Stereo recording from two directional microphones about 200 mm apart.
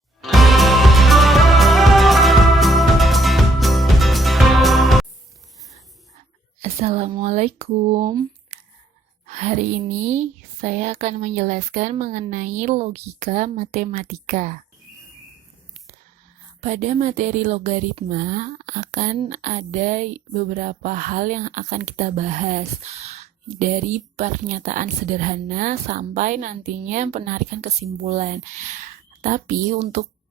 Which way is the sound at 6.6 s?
30° right (ahead or behind).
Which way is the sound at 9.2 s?
35° right (ahead or behind).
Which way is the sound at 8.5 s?
35° right (ahead or behind).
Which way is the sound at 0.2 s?
Centre (ahead or behind).